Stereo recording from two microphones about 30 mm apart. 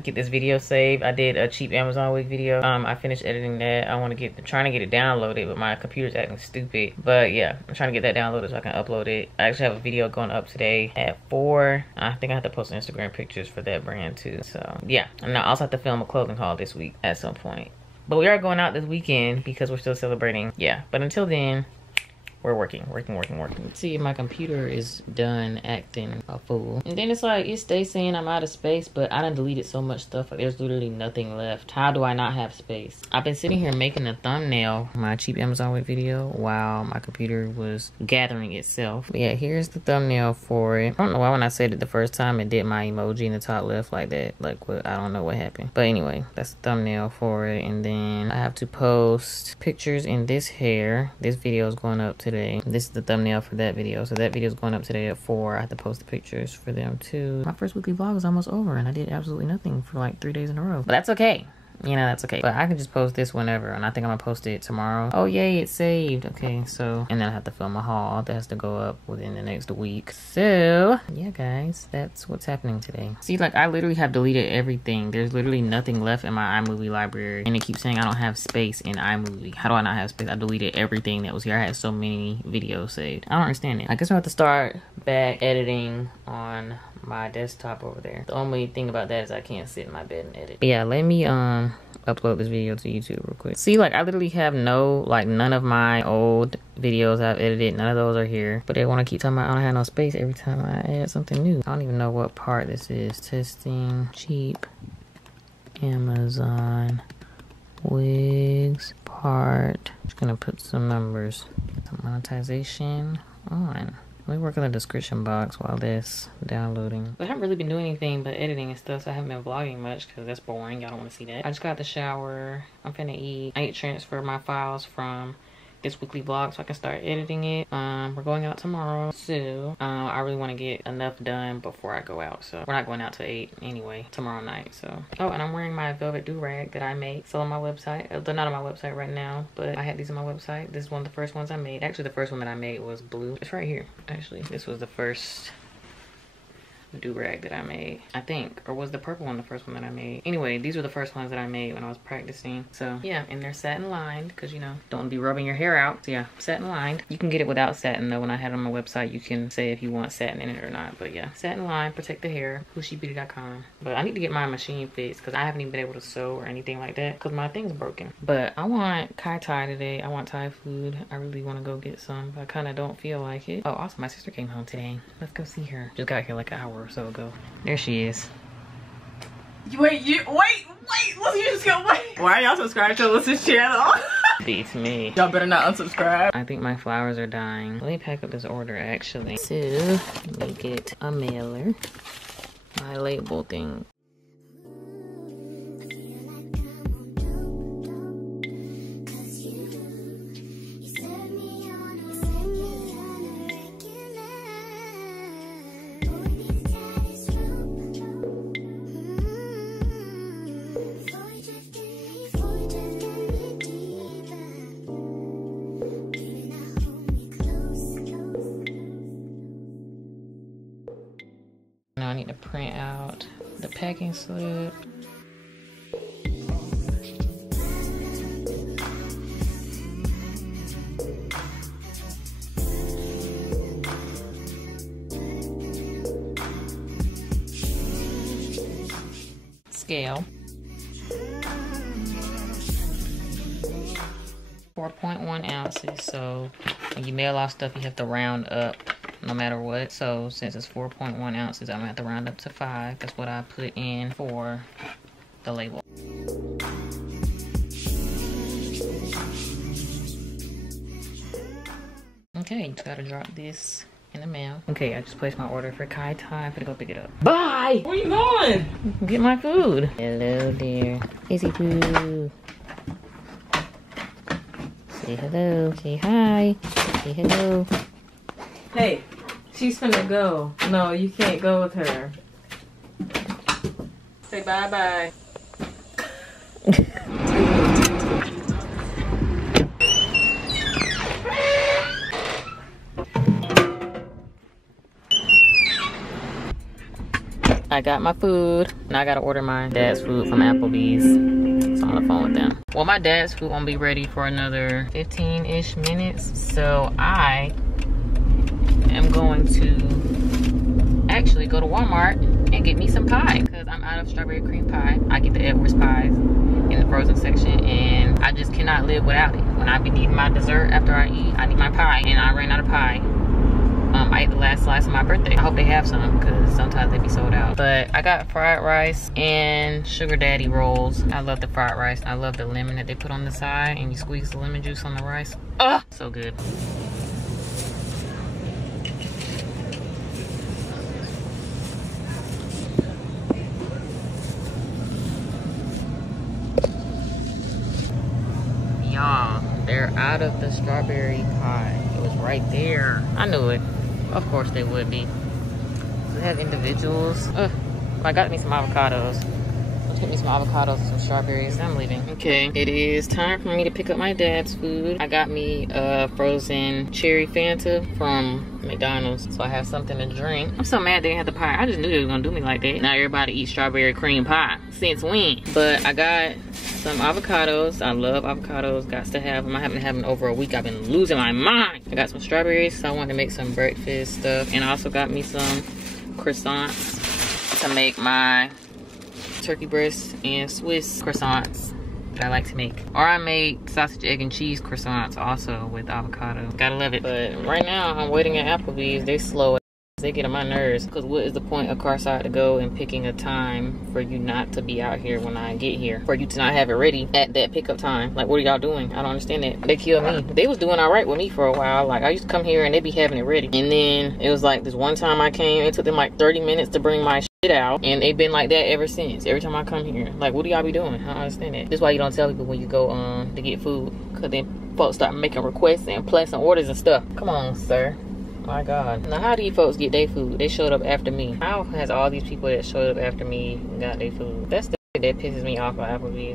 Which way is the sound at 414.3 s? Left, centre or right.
Centre.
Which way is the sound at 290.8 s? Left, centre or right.
Centre.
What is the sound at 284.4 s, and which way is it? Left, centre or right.
Speech, right.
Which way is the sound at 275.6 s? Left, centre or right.
Centre.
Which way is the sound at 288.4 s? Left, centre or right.
Right.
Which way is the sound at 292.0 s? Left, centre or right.
Centre.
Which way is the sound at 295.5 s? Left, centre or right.
Centre.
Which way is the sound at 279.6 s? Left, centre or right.
Centre.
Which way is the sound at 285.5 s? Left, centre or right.
Centre.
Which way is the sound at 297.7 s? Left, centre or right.
Centre.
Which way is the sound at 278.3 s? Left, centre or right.
Centre.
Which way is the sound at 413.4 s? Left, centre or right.
Centre.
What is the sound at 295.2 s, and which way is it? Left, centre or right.
Smoke detector, centre.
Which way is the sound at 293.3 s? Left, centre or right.
Centre.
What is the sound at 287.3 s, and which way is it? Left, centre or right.
Vehicle, centre.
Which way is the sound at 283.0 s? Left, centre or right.
Centre.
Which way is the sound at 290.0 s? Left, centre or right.
Centre.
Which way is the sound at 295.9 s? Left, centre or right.
Centre.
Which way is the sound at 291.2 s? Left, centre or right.
Centre.